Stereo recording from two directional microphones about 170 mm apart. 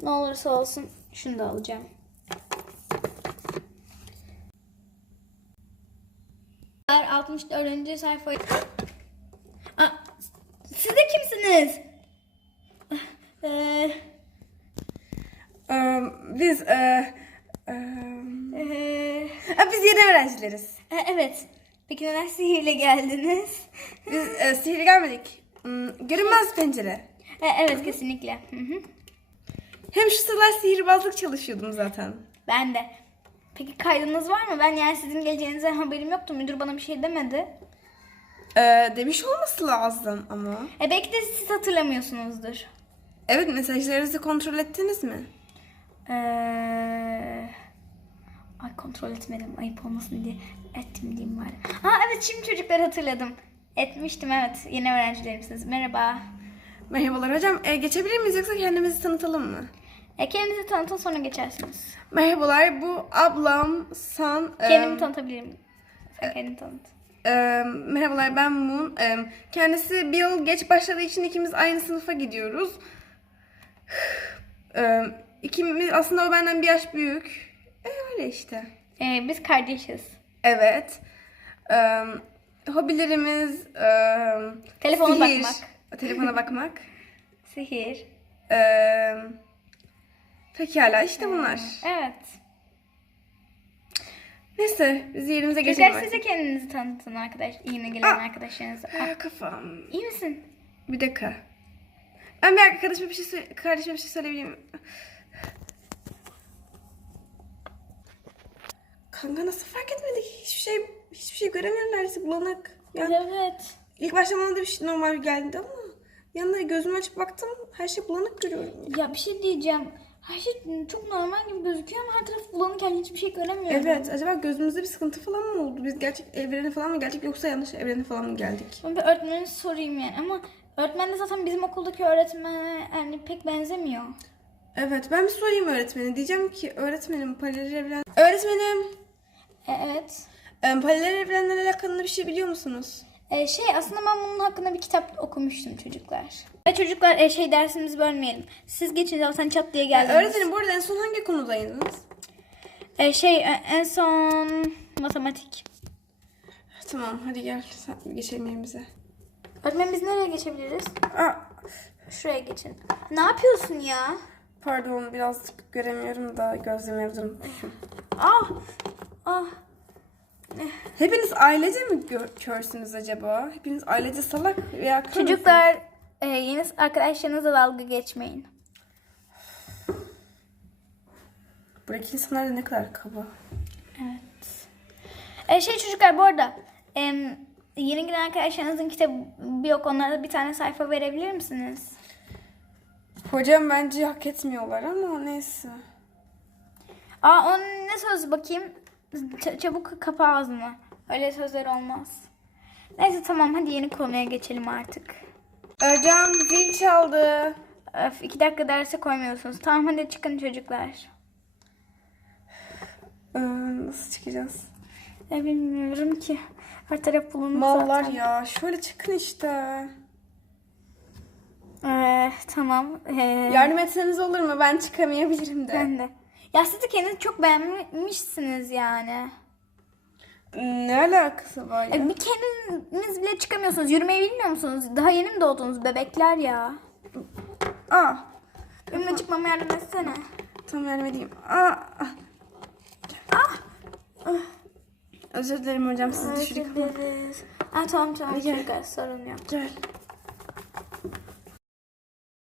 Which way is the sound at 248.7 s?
20° left (ahead or behind).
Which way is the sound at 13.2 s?
35° left (ahead or behind).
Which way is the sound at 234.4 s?
25° left (ahead or behind).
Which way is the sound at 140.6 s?
Centre (ahead or behind).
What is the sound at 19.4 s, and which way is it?
A woman's voice, 15° right (ahead or behind).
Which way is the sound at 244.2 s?
20° left (ahead or behind).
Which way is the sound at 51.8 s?
10° left (ahead or behind).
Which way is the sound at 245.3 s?
20° right (ahead or behind).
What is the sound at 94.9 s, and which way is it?
A woman's voice, 30° right (ahead or behind).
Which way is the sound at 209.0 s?
20° left (ahead or behind).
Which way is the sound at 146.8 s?
40° left (ahead or behind).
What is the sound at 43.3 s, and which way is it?
Speech, 15° right (ahead or behind).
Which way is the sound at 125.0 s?
5° left (ahead or behind).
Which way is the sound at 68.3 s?
15° right (ahead or behind).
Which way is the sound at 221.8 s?
25° left (ahead or behind).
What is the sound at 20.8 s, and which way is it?
A woman's voice, 5° left (ahead or behind).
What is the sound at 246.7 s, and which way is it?
A woman's voice, 15° left (ahead or behind).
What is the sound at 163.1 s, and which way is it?
Speech, 20° left (ahead or behind).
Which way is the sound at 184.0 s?
5° left (ahead or behind).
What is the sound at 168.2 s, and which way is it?
Speech, 20° left (ahead or behind).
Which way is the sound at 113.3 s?
35° left (ahead or behind).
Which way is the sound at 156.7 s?
Centre (ahead or behind).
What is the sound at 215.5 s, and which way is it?
A woman's voice, 15° left (ahead or behind).